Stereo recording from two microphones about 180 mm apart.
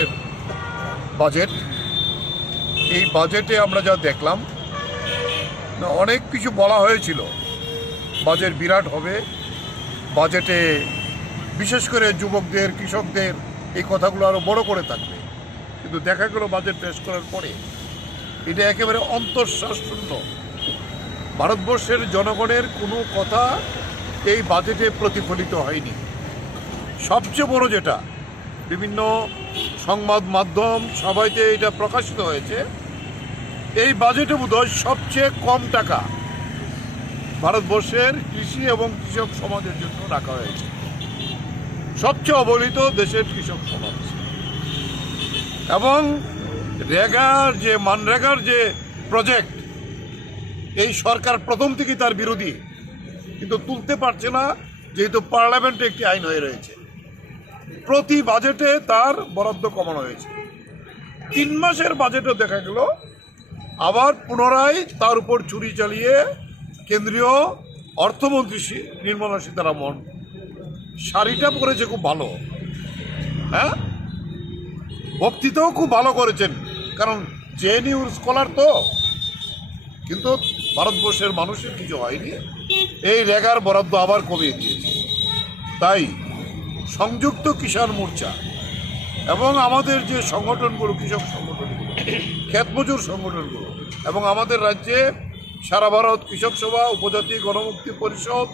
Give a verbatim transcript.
Budget, এই বাজেটে আমরা যা দেখলাম, অনেক কিছু বলা হয়েছিল, বাজেট বিরাট হবে, বাজেটে বিশেষ করে যুবকদের, কৃষকদের এই কথাগুলো আরও বড় করে থাকবে, কিন্তু দেখা গেল বাজেট পেশ করার পরে এটা একেবারে অন্তঃশ্বাস শূন্য। ভারতবর্ষের জনগণের কোনো কথা এই বাজেটে প্রতিফলিত হয়নি। সবচেয়ে বড় যেটা, বিভিন্ন সংবাদ মাধ্যম সবাইতে এটা প্রকাশিত হয়েছে, এই বাজেটে বোধহয় সবচেয়ে কম টাকা ভারতবর্ষের কৃষি এবং কৃষক সমাজের জন্য রাখা হয়েছে। সবচেয়ে অবহেলিত দেশের কৃষক সমাজ, এবং রেগার যে মানরেগার যে প্রজেক্ট, এই সরকার প্রথম থেকেই তার বিরোধী, কিন্তু তুলতে পারছে না যেহেতু পার্লামেন্টে একটি আইন হয়ে রয়েছে। প্রতি বাজেটে তার বরাদ্দ কমানো হয়েছে। তিন মাসের বাজেটও দেখা গেল আবার পুনরায় তার উপর ছুরি চালিয়ে কেন্দ্রীয় অর্থমন্ত্রী নির্মলা সীতারামন শাড়িটা পরেছে খুব ভালো, হ্যাঁ, বক্তৃতাও খুব ভালো করেছেন, কারণ জেএনইউর স্কলার তো, কিন্তু ভারতবর্ষের মানুষের কিছু হয়নি। এই রেগার বরাদ্দ আবার কমিয়ে দিয়েছে। তাই সংযুক্ত কিষাণ মোর্চা এবং আমাদের যে সংগঠনগুলো, কৃষক সংগঠনগুলো, ক্ষেতমজুর সংগঠনগুলো, এবং আমাদের রাজ্যে সারা ভারত কৃষক সভা, উপজাতি গণমুক্তি পরিষদ,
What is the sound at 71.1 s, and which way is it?
A man's voice, 15° right (ahead or behind).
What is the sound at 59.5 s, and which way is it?
A man's voice, 10° right (ahead or behind).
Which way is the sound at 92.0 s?
50° right (ahead or behind).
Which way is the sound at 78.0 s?
10° right (ahead or behind).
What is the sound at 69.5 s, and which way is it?
Speech, 5° right (ahead or behind).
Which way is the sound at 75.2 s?
10° right (ahead or behind).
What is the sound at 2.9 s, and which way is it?
A man's voice, 5° right (ahead or behind).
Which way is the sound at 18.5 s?
10° right (ahead or behind).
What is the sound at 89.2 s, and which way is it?
Speech, 10° right (ahead or behind).